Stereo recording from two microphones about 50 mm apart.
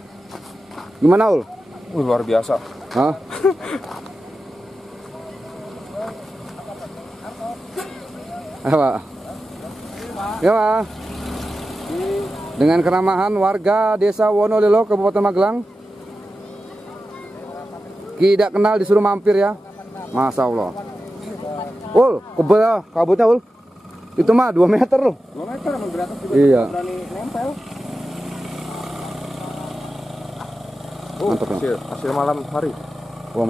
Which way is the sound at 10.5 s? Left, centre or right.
Centre.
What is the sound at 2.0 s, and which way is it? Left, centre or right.
Speech, centre.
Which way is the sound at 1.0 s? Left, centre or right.
Centre.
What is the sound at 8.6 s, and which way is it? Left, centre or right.
Speech, right.